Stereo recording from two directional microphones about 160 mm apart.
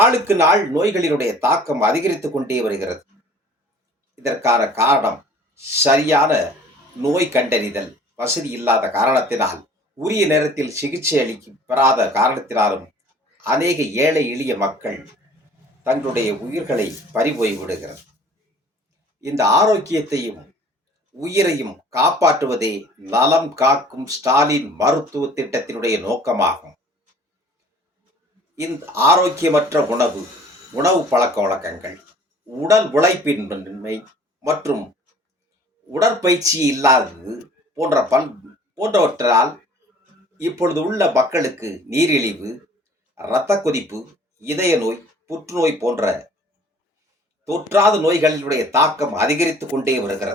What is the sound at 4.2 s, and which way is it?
Speech, 20° right (ahead or behind).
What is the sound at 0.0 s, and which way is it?
Speech, 15° right (ahead or behind).